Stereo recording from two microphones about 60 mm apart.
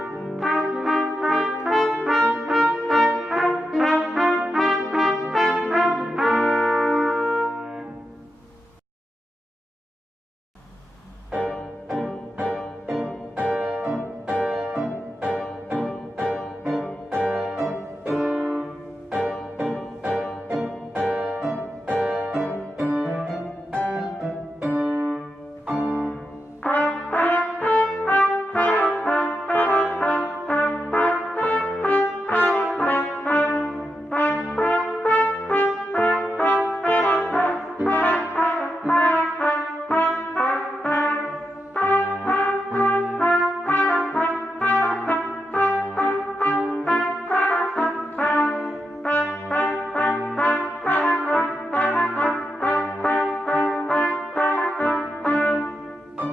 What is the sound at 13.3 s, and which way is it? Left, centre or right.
Music, right.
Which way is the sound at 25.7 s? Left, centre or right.
Right.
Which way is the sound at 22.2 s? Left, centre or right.
Right.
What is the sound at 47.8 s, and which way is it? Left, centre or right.
Trumpet, left.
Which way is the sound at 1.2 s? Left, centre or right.
Centre.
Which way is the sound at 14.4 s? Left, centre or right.
Centre.